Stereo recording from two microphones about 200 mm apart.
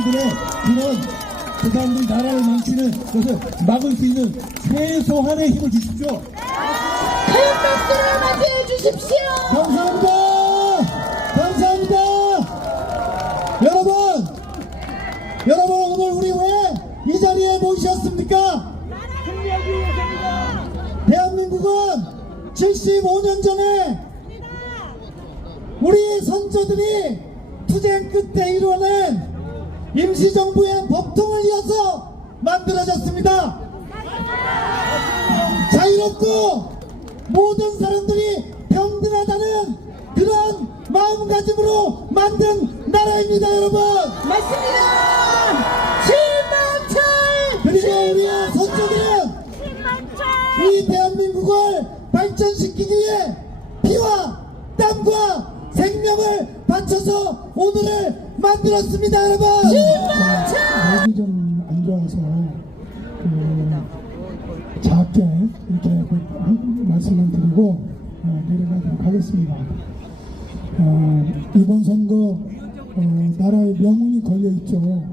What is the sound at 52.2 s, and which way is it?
Music, 25° right (ahead or behind).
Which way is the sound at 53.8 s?
25° right (ahead or behind).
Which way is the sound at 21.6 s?
25° right (ahead or behind).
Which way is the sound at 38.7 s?
25° right (ahead or behind).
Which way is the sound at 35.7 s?
30° right (ahead or behind).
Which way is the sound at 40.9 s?
30° right (ahead or behind).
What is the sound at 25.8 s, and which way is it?
Speech, 25° right (ahead or behind).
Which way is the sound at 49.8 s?
20° left (ahead or behind).